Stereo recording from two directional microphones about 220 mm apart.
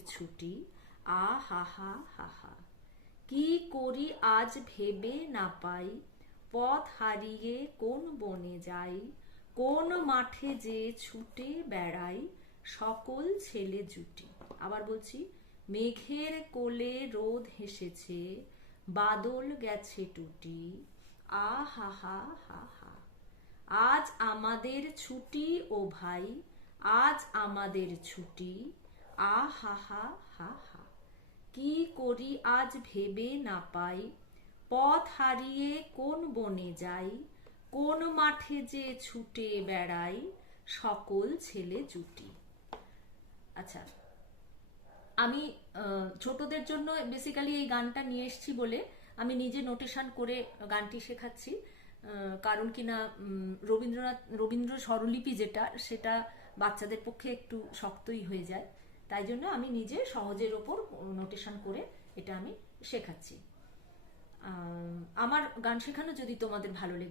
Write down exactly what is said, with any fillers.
ছুটি আহা হা হা হা, কি করি আজ ভেবে না পাই, পথ হারিয়ে কোন বনে যাই, কোন মাঠে যে ছুটে বেড়াই সকল ছেলে জুটি। আবার বলছি, মেঘের কোলে রোদ হেসেছে, বাদল গেছে টুটি আহা হা হা হা, আজ আমাদের ছুটি ও ভাই, আজ আমাদের ছুটি আহা হা হা হা, কি করি আজ ভেবে না পাই, পথ হারিয়ে কোন বনে যাই, কোন মাঠে যে ছুটে বেড়াই সকল ছেলে জুটি। আচ্ছা, আমি ছোটদের জন্য বেসিক্যালি এই গানটা নিয়ে এসেছি বলে আমি নিজে নোটেশন করে গানটি শেখাচ্ছি, কারণ কিনা রবীন্দ্রনাথ রবীন্দ্র স্বরলিপি যেটা সেটা বাচ্চাদের পক্ষে একটু শক্তই হয়ে যায়, তাই জন্য আমি নিজে সহজের ওপর নোটেশন করে এটা আমি শেখাচ্ছি। আমার গান শেখানো যদি তোমাদের ভালো লেগে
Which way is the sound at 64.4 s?
50° left (ahead or behind).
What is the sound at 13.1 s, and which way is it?
Speech, 50° left (ahead or behind).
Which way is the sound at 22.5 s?
55° left (ahead or behind).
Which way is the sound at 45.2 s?
50° left (ahead or behind).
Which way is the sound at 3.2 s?
50° left (ahead or behind).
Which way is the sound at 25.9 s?
50° left (ahead or behind).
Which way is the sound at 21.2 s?
50° left (ahead or behind).